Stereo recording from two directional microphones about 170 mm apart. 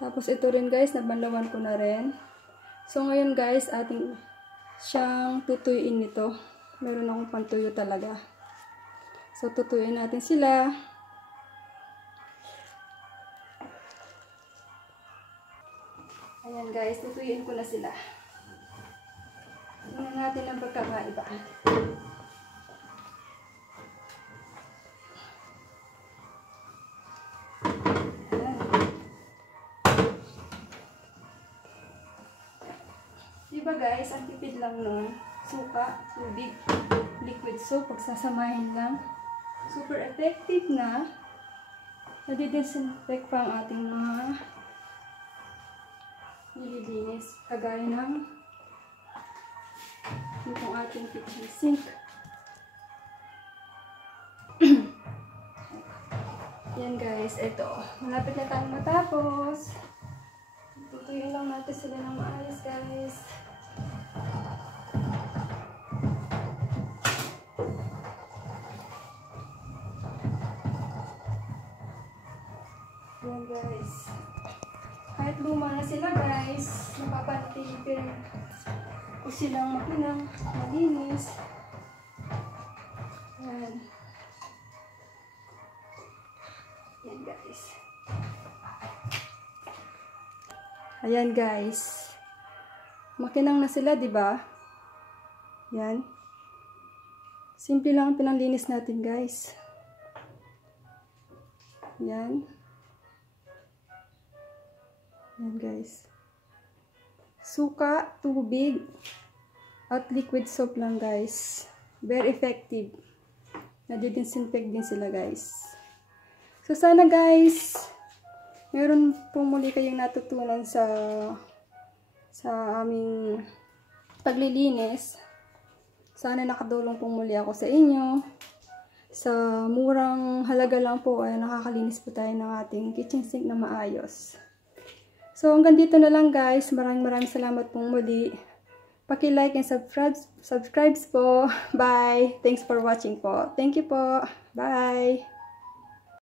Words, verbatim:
Tapos ito rin guys, nabanlawan ko na rin. So ngayon guys, ating siyang tutuyuin nito. Meron akong pantuyo talaga. So tutuyuin natin sila. Ayan guys, tutuyuin ko na sila. Tingnan natin ang pagkakaiba. Diba guys, ang tipid lang ng suka, tubig, liquid soap, pagsasamahin lang. Super effective na. Nadidisinfect pa ang ating mga nililinis. Kagaya ng itong ating kitchen sink. Yan guys, ito. Malapit na tayong matapos. Tutuyuin lang natin sila ng maayos guys. Yan guys. Kahit luma na sila guys, napapanipin ko silang makinang malinis. Yan. Yan guys. Ayan guys. Makinang na sila, di ba? Yan. Simple lang ang pinanlinis natin guys. Yan. Yan guys. Suka, tubig, at liquid soap lang guys. Very effective. Nadidisinfect din sila guys. So sana guys, meron po muli kayong natutunan sa sa aming paglilinis. Sana nakadulong po muli ako sa inyo. Sa murang halaga lang po ay nakakalinis po tayo ng ating kitchen sink na maayos. So, hanggang dito na lang guys. Maraming maraming salamat pong muli. Paki-like and subscribe, subscribe po. Bye! Thanks for watching po. Thank you po. Bye!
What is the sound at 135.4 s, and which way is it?
Speech, 20° left (ahead or behind).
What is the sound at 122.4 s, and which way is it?
Speech, 20° left (ahead or behind).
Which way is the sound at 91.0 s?
15° left (ahead or behind).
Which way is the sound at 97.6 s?
15° left (ahead or behind).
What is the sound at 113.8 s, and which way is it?
Speech, 20° left (ahead or behind).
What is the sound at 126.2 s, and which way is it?
Speech, 20° left (ahead or behind).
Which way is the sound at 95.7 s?
15° left (ahead or behind).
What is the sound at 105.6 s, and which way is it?
Speech, 20° left (ahead or behind).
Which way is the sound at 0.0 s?
30° left (ahead or behind).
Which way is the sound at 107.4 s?
20° left (ahead or behind).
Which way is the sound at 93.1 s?
20° left (ahead or behind).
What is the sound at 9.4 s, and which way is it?
Speech, 25° left (ahead or behind).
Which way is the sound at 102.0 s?
20° left (ahead or behind).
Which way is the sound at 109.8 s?
20° left (ahead or behind).